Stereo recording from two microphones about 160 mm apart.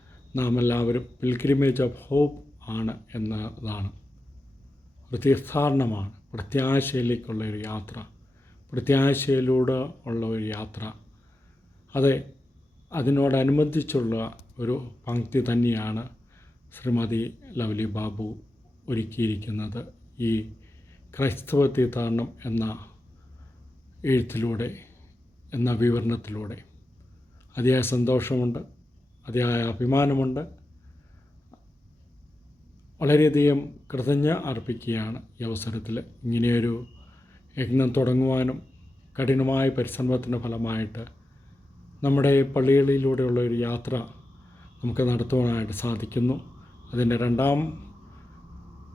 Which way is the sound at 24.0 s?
15° left (ahead or behind).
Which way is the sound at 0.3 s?
15° left (ahead or behind).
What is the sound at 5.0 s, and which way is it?
A man's voice, 15° left (ahead or behind).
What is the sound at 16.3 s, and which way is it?
A man's voice, 15° left (ahead or behind).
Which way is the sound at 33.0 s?
15° left (ahead or behind).